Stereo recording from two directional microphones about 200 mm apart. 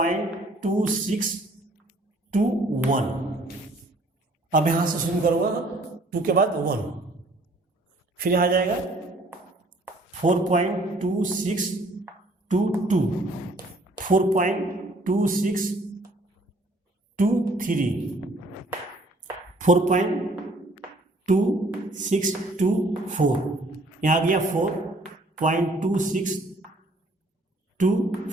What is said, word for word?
Point two six to one. अब यहां से शुरू करूंगा टू के बाद वन, फिर यहां जाएगा four point two six to to, four point two six to three, four point two six to four, यहाँ आ गया four point two six to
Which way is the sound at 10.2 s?
40° right (ahead or behind).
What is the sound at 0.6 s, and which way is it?
Speech, 40° right (ahead or behind).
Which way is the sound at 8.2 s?
45° right (ahead or behind).